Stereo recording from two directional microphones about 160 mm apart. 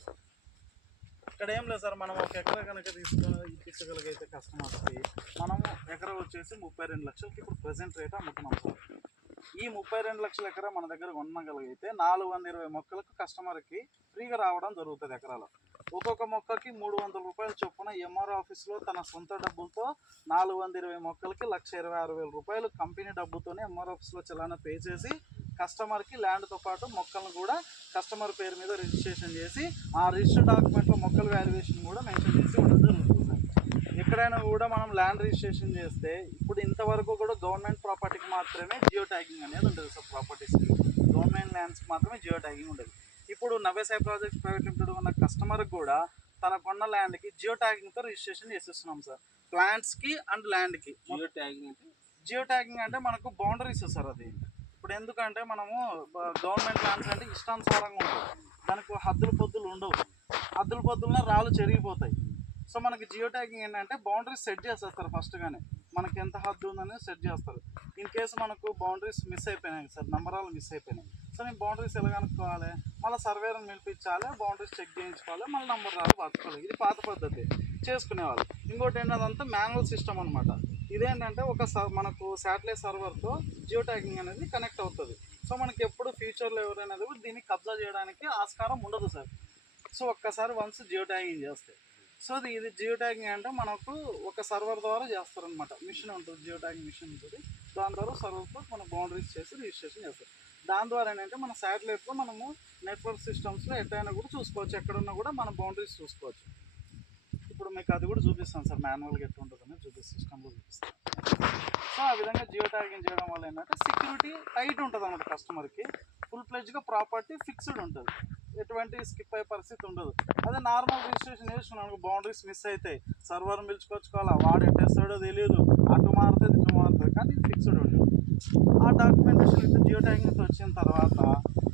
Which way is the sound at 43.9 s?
5° right (ahead or behind).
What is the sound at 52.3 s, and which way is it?
Speech, centre (ahead or behind).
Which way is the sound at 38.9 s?
10° left (ahead or behind).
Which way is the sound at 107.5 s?
20° right (ahead or behind).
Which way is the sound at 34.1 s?
10° right (ahead or behind).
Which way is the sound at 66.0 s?
10° right (ahead or behind).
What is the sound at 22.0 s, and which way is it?
Speech, 5° right (ahead or behind).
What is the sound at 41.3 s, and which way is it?
Speech, 5° right (ahead or behind).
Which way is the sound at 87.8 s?
15° right (ahead or behind).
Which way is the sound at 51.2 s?
20° left (ahead or behind).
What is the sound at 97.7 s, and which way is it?
Speech, 15° right (ahead or behind).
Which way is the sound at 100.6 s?
20° right (ahead or behind).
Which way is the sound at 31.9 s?
Centre (ahead or behind).